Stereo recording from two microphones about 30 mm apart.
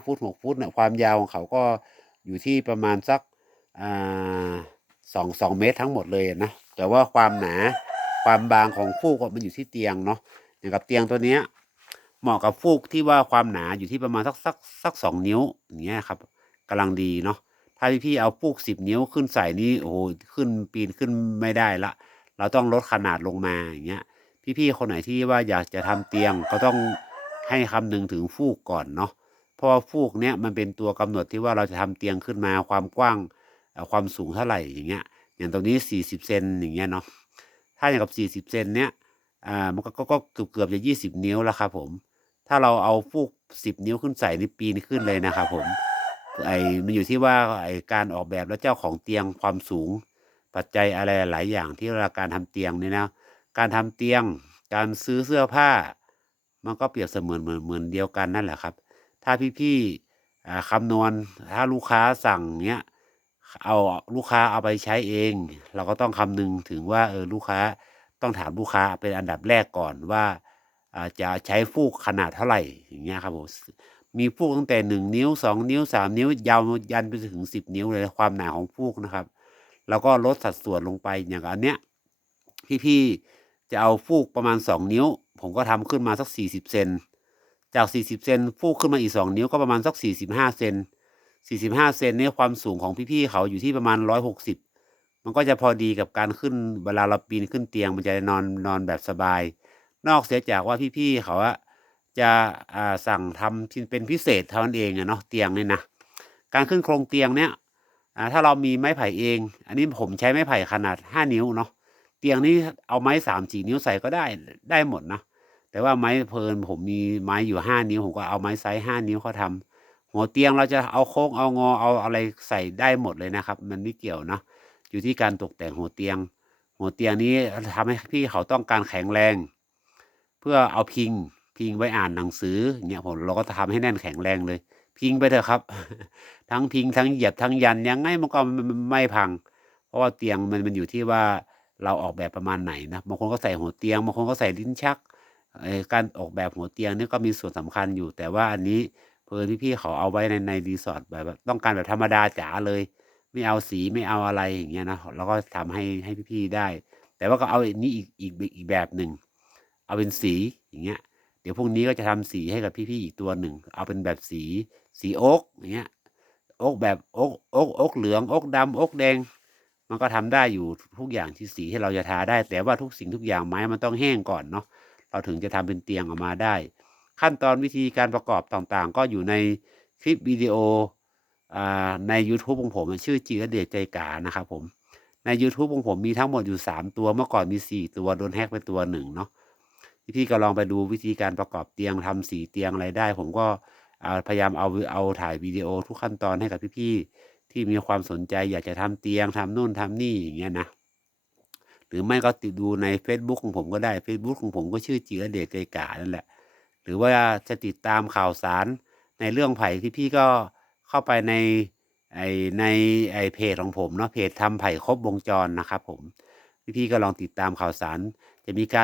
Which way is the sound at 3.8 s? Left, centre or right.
Right.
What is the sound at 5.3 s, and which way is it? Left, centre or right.
Speech, right.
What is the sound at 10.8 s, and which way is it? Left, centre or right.
Speech, centre.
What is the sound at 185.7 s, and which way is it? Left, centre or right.
Speech, right.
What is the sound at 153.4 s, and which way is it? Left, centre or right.
Speech, right.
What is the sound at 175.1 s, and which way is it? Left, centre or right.
Speech, centre.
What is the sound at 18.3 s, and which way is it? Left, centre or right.
Speech, right.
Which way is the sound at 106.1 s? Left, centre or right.
Right.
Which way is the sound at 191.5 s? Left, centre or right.
Centre.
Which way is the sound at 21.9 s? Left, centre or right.
Centre.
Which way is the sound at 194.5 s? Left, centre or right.
Centre.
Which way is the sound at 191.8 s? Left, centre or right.
Right.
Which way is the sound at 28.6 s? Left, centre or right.
Centre.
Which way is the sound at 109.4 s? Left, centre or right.
Centre.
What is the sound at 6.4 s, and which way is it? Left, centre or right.
Speech, right.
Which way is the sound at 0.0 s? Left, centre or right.
Right.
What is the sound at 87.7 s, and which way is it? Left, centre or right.
Speech, centre.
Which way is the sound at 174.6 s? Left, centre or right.
Centre.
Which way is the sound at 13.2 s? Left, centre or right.
Centre.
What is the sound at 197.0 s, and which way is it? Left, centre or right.
Speech, centre.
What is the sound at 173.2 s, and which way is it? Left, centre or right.
Speech, right.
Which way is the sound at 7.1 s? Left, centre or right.
Centre.